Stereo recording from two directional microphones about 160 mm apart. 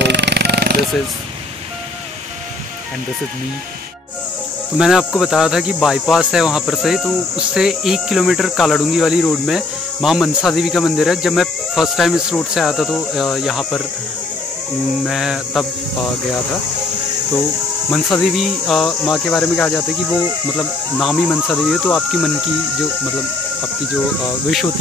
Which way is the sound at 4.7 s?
5° right (ahead or behind).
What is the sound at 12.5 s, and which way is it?
Speech, centre (ahead or behind).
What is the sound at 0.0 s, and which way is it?
Jackhammer, 90° right.